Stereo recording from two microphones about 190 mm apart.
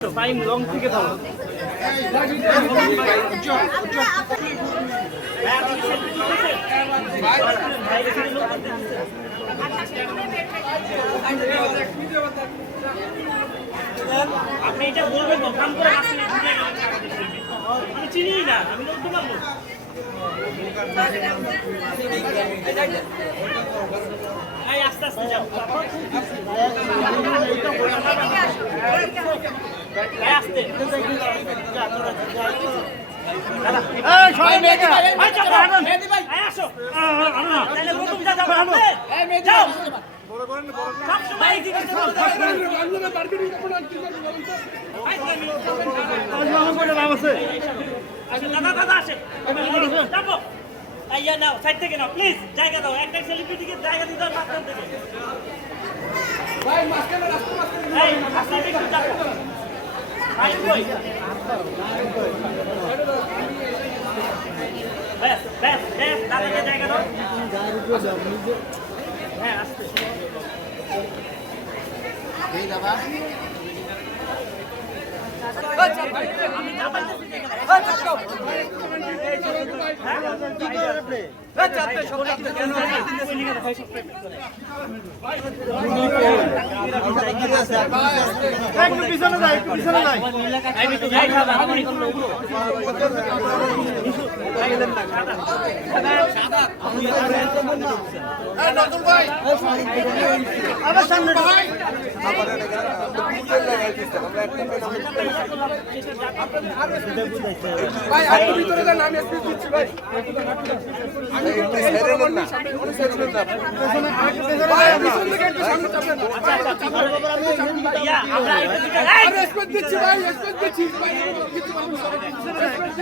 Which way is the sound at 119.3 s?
15° right (ahead or behind).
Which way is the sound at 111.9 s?
5° right (ahead or behind).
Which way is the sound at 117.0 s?
20° right (ahead or behind).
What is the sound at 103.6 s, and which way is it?
Chatter, 5° left (ahead or behind).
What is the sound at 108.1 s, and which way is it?
Speech, 20° right (ahead or behind).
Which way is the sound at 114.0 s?
15° left (ahead or behind).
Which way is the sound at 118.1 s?
5° right (ahead or behind).